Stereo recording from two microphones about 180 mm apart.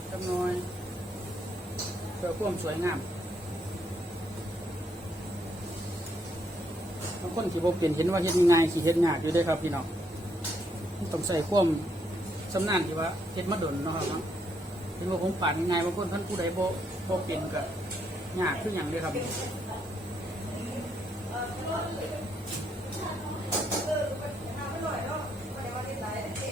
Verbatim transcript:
จำนวนเพื่อความสวยงามบางคนที่บอกเปลี่ยนเห็นว่าเฮ็ดง่ายสิเฮ็ดยากอยู่ได้ครับพี่น้องต้องใส่ความสำนานที่ว่าเฮ็ดมาดนเนาะครับเห็นว่าผมปาดง่ายบางคนท่านผู้ใดบอกบอกเปลี่ยนก็ยากขึ้นอย่างเดียวครับ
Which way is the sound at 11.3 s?
20° right (ahead or behind).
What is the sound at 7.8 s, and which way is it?
Speech, 20° right (ahead or behind).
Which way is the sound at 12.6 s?
20° right (ahead or behind).